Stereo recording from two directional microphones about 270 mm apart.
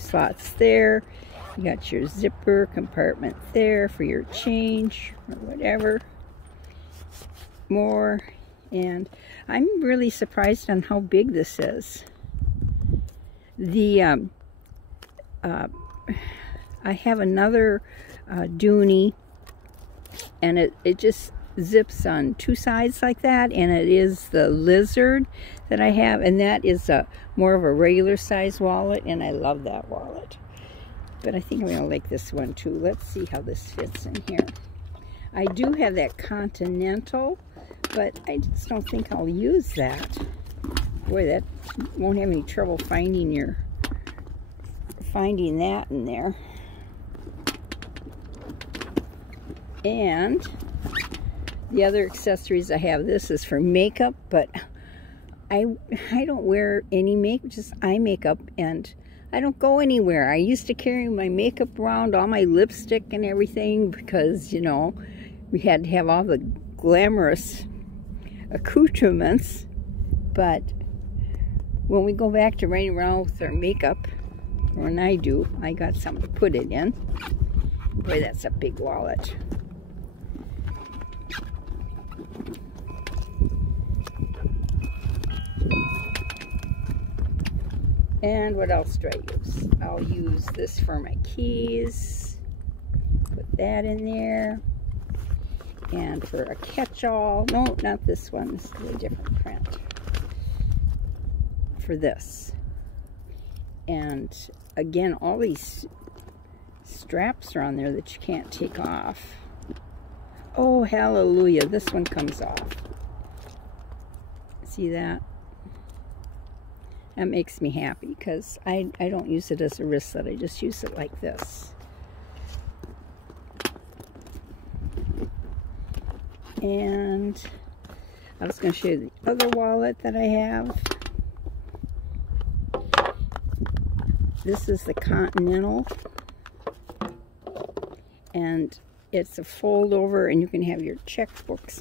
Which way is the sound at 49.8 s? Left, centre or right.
Left.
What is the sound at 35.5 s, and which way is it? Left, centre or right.
Speech, left.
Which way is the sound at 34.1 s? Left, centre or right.
Centre.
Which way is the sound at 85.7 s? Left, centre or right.
Right.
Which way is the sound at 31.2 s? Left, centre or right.
Left.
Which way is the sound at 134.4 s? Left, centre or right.
Left.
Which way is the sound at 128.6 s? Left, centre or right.
Left.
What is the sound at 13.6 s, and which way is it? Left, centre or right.
Speech, left.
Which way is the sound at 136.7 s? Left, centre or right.
Centre.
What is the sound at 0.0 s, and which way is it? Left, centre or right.
Speech, left.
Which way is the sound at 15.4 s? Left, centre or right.
Left.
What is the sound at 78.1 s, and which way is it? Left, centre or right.
Speech, left.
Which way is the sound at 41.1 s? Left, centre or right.
Left.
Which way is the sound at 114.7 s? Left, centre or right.
Left.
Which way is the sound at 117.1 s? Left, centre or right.
Left.